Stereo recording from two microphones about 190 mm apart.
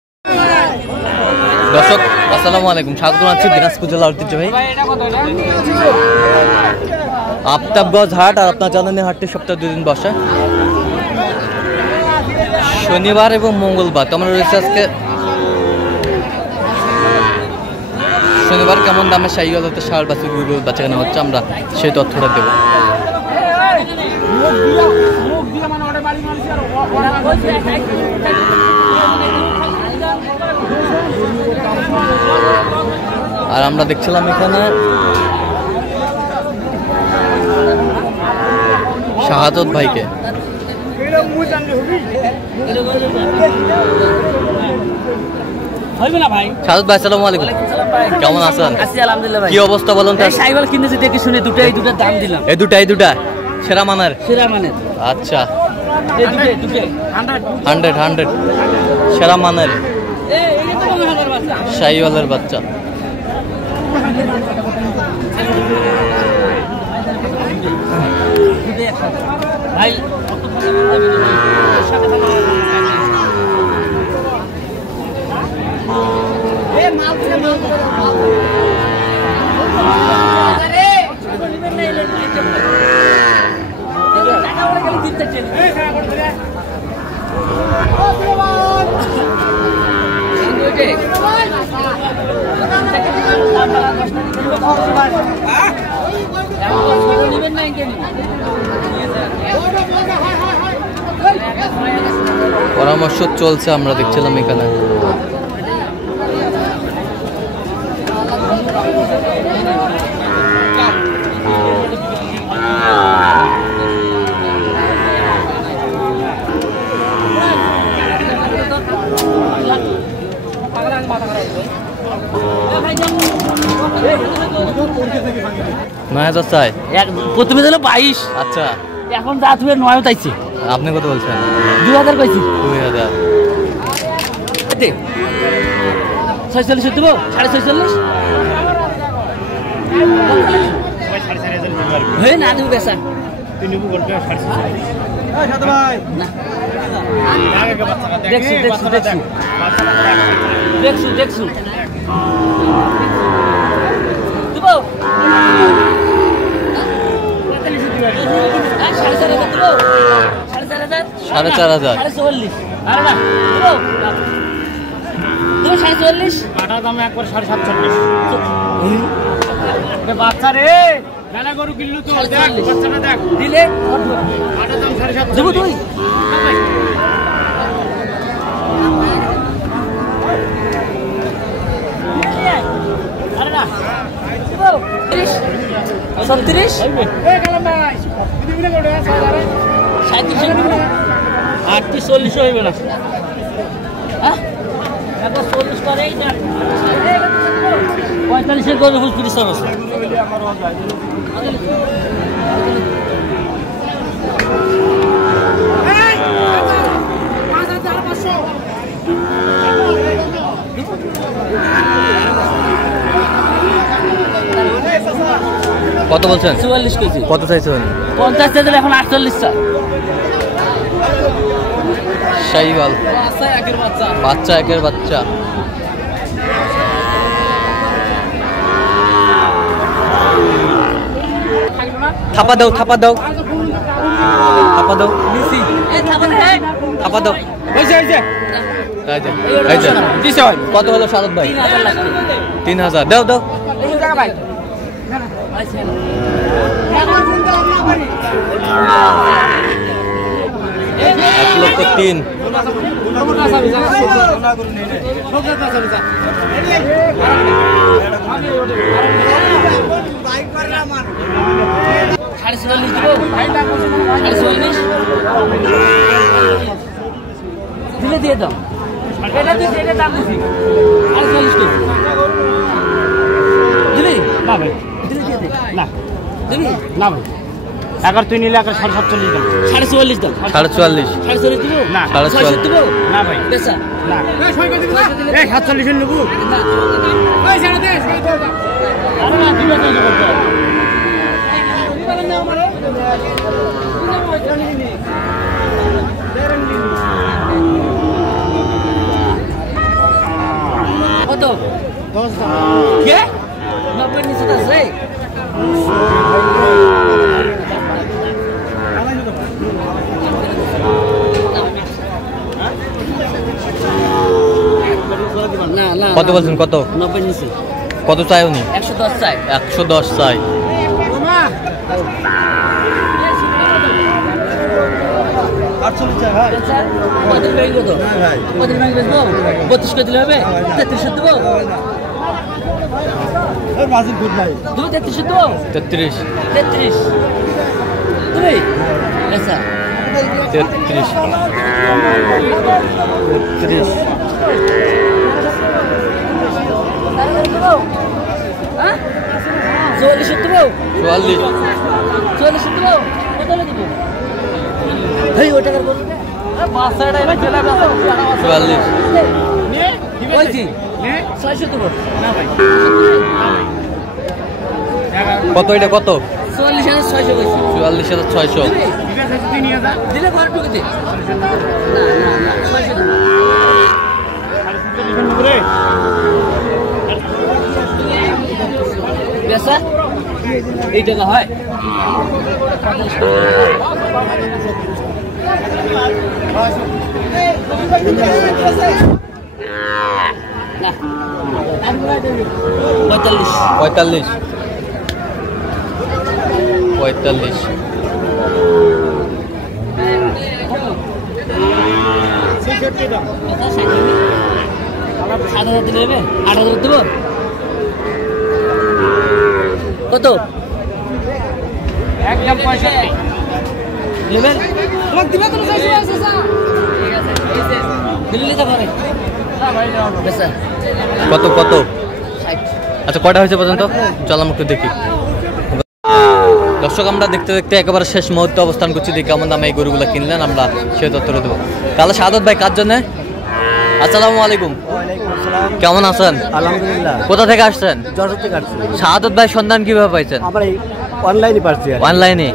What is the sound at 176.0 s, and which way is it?
Cattle, 30° right (ahead or behind).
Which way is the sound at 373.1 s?
25° left (ahead or behind).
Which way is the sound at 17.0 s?
30° right (ahead or behind).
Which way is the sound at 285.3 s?
55° right (ahead or behind).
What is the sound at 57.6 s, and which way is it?
A man's voice, centre (ahead or behind).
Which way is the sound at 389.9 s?
5° left (ahead or behind).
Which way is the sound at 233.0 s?
Centre (ahead or behind).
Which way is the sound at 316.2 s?
Centre (ahead or behind).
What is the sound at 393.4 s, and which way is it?
Speech, 15° left (ahead or behind).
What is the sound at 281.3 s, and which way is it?
A man's voice, 35° left (ahead or behind).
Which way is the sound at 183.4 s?
25° left (ahead or behind).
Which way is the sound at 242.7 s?
Centre (ahead or behind).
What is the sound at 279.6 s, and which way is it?
Music, 45° left (ahead or behind).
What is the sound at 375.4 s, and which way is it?
Cattle, 40° left (ahead or behind).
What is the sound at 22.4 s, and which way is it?
Speech, 25° right (ahead or behind).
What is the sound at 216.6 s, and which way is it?
Speech, 25° right (ahead or behind).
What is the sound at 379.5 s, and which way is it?
Chatter, 45° right (ahead or behind).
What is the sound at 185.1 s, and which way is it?
Speech, 10° left (ahead or behind).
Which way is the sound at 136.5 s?
45° right (ahead or behind).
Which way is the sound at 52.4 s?
10° right (ahead or behind).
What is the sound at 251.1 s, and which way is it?
A man's voice, 35° left (ahead or behind).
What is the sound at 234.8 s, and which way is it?
Speech, 10° right (ahead or behind).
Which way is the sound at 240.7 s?
25° left (ahead or behind).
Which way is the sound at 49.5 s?
Centre (ahead or behind).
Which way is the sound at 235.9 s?
60° right (ahead or behind).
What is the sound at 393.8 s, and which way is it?
Speech, 5° right (ahead or behind).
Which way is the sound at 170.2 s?
20° left (ahead or behind).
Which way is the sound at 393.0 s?
40° left (ahead or behind).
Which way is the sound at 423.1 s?
5° right (ahead or behind).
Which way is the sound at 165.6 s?
40° right (ahead or behind).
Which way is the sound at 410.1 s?
55° left (ahead or behind).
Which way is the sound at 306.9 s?
5° left (ahead or behind).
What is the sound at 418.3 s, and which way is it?
A man's voice, 25° left (ahead or behind).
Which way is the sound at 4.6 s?
30° left (ahead or behind).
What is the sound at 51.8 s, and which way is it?
Speech, 25° right (ahead or behind).